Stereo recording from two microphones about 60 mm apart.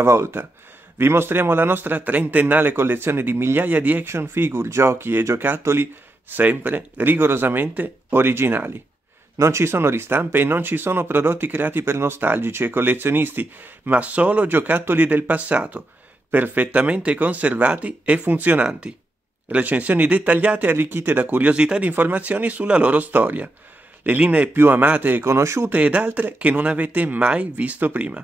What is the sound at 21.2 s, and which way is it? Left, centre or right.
Speech, right.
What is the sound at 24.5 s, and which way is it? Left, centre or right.
Speech, right.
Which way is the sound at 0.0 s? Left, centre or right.
Right.